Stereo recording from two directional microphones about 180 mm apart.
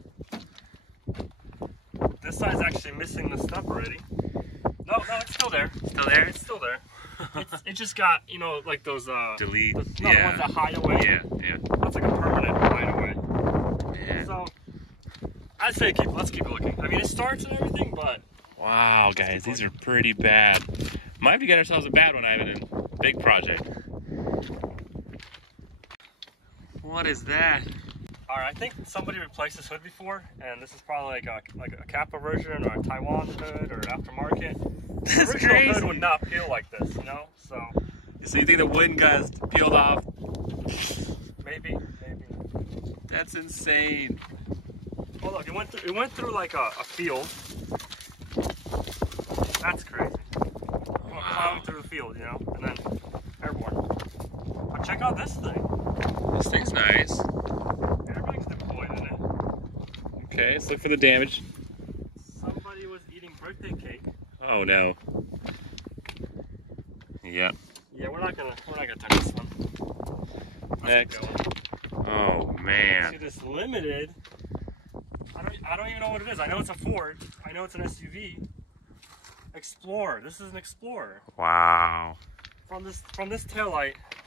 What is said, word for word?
This side's actually missing the stub already. No, no, it's still there. Still there? It's still there. It's, it just got, you know, like those, uh... Delete. Those, no, yeah. The ones that hide away. Yeah, yeah. That's like a permanent hideaway. Yeah. So, I'd say keep, let's keep looking. I mean, it starts and everything, but... Wow, guys, these are pretty bad. Might be getting ourselves a bad one, Ivan. Big project. What is that? Alright, I think somebody replaced this hood before, and this is probably like a, like a Kappa version or a Taiwan hood or aftermarket. The original crazy. hood would not peel like this, you know? So, so you think the wind gust peeled off? Maybe, maybe. That's insane. Oh look, it went through, it went through like a, a field. That's crazy. Wow. Plowing through the field, you know, and then airborne. But check out this thing. This thing's nice. Everything's deployed in it. Okay, let's look for the damage. Somebody was eating birthday cake. Oh no. Yeah. Yeah, we're not gonna we're not gonna touch this one. Let's Next. Oh man. See this limited. I don't I don't even know what it is. I know it's a Ford. I know it's an S U V. Explorer. This is an Explorer. Wow. From this from this taillight,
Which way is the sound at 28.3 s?
Centre (ahead or behind).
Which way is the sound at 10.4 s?
Centre (ahead or behind).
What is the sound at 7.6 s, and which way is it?
Speech, centre (ahead or behind).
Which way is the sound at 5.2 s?
Centre (ahead or behind).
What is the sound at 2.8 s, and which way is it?
Speech, centre (ahead or behind).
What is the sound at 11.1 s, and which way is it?
Speech, 20° left (ahead or behind).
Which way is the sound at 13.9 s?
20° left (ahead or behind).